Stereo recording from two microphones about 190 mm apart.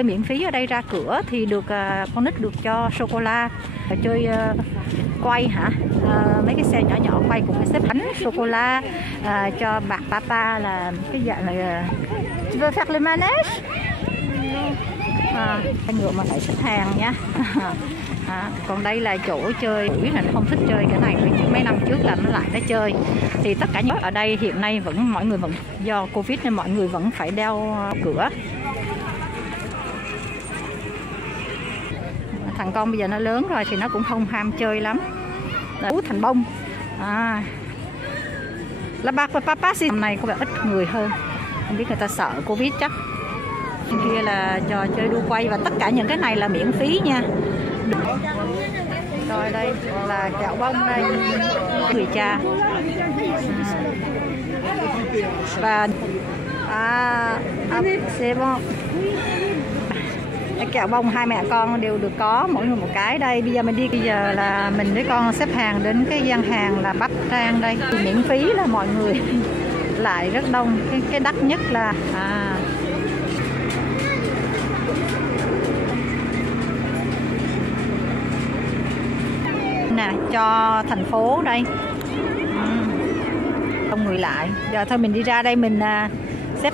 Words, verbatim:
Miễn phí ở đây ra cửa thì được con nít được cho sô cô la, chơi uh, quay hả, uh, mấy cái xe nhỏ nhỏ quay cũng phải xếp bánh sô cô la uh, cho bạc papa là cái dạng là tu veux faire le manège. À, ngựa mà phải xếp hàng nha. À, còn đây là chỗ chơi tuổi là nó không thích chơi cái này, mấy năm trước là nó lại nó chơi. Thì tất cả những ở đây hiện nay vẫn mọi người vẫn do Covid nên mọi người vẫn phải đeo cửa. Thằng con bây giờ nó lớn rồi thì nó cũng không ham chơi lắm, ú thành bông. À, là bạc và papa hôm nay có vẻ ít người hơn, không biết người ta sợ Covid chắc. Kia là trò chơi đu quay và tất cả những cái này là miễn phí nha. Rồi đây là kẹo bông đây, người cha. Và à, c'est bon. Kẹo bông hai mẹ con đều được có mỗi người một cái đây. Bây giờ mình đi, bây giờ là mình với con xếp hàng đến cái gian hàng là Bách Trang đây. Miễn phí là mọi người lại rất đông. Cái cái đắt nhất là à nè, cho thành phố đây. Đông người lại. Giờ thôi mình đi ra đây mình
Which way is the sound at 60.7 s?
10° left (ahead or behind).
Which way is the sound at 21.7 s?
Centre (ahead or behind).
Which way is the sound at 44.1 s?
5° left (ahead or behind).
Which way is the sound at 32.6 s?
Centre (ahead or behind).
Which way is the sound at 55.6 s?
5° left (ahead or behind).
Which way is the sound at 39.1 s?
Centre (ahead or behind).